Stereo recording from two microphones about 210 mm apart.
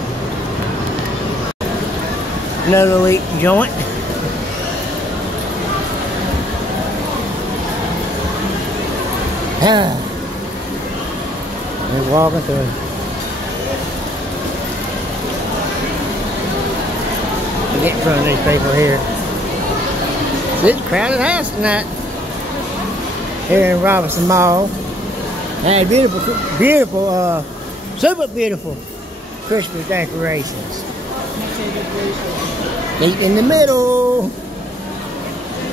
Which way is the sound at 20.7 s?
5° right (ahead or behind).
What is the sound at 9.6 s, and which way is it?
Speech, 20° right (ahead or behind).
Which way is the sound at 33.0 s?
15° right (ahead or behind).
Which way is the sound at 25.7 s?
30° right (ahead or behind).